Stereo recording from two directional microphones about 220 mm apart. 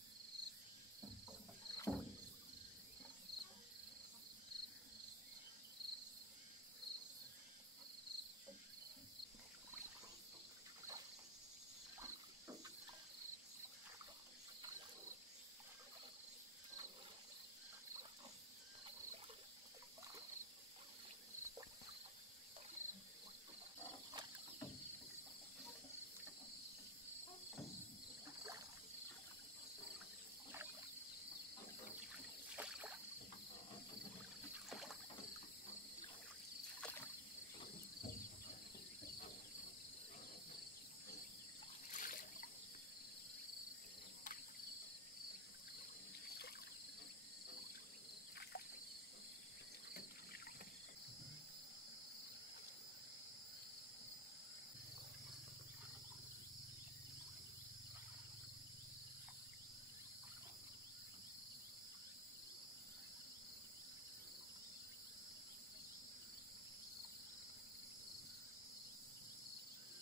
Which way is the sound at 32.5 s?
5° right (ahead or behind).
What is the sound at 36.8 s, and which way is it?
Rowboat, 10° left (ahead or behind).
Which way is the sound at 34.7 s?
Centre (ahead or behind).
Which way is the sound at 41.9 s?
40° left (ahead or behind).